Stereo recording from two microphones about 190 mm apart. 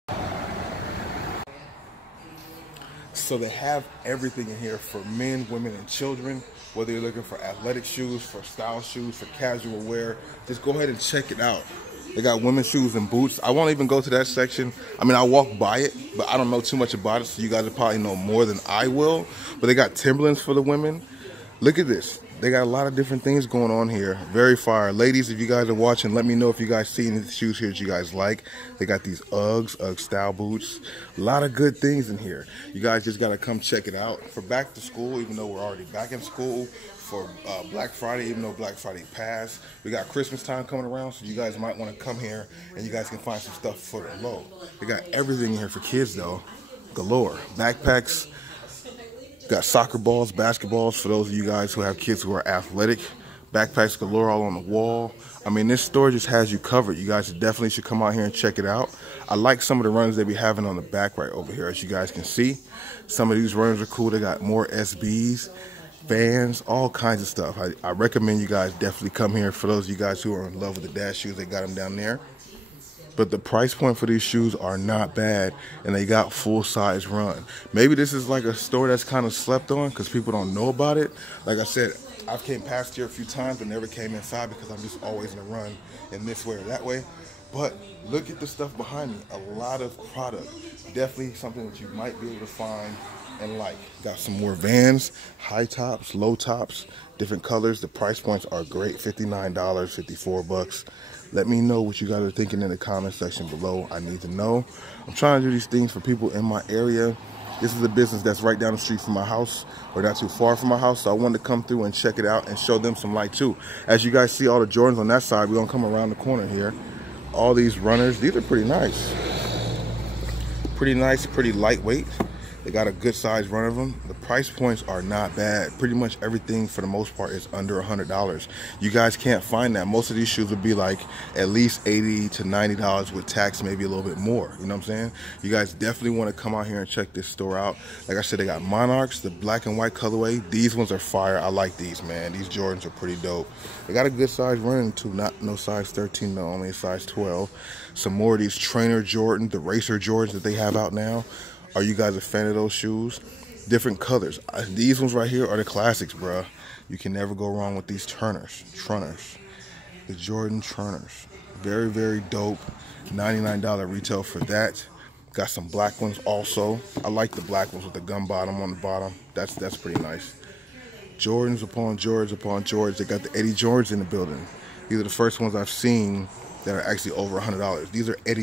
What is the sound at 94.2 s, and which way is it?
Speech, 65° right (ahead or behind).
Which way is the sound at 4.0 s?
10° left (ahead or behind).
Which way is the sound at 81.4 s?
25° left (ahead or behind).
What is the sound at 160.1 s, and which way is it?
Speech, centre (ahead or behind).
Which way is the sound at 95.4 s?
30° right (ahead or behind).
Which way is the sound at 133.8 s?
5° right (ahead or behind).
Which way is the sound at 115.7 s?
30° right (ahead or behind).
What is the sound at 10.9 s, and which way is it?
Speech, 65° left (ahead or behind).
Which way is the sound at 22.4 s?
10° right (ahead or behind).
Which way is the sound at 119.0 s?
65° right (ahead or behind).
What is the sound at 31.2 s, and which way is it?
Speech, 10° right (ahead or behind).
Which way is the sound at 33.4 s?
60° left (ahead or behind).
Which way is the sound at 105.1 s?
5° right (ahead or behind).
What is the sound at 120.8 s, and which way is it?
Speech, centre (ahead or behind).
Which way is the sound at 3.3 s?
30° left (ahead or behind).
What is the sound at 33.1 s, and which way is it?
Speech, 35° left (ahead or behind).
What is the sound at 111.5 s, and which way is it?
Speech, 20° right (ahead or behind).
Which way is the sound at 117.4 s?
10° right (ahead or behind).